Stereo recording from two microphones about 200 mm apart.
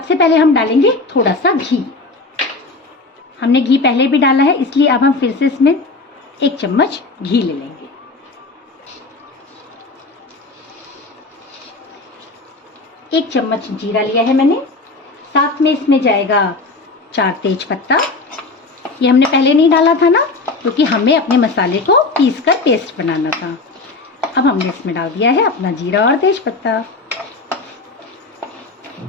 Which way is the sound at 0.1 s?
60° left (ahead or behind).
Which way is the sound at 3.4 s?
60° left (ahead or behind).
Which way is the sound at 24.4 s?
60° left (ahead or behind).